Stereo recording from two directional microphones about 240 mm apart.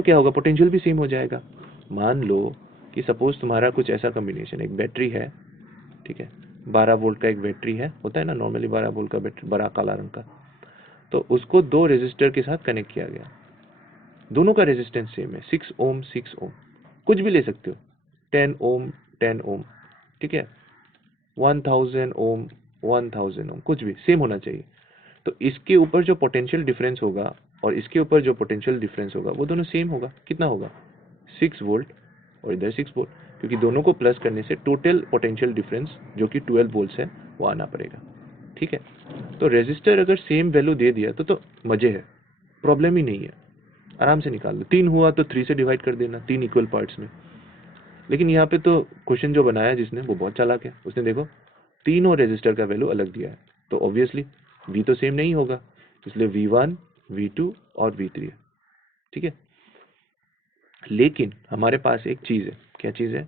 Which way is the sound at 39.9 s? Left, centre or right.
Right.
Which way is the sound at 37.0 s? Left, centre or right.
Right.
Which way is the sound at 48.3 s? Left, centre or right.
Right.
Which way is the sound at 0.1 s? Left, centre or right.
Right.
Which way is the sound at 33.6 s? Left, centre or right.
Right.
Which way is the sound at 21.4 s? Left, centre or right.
Right.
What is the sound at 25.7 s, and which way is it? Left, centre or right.
Speech, right.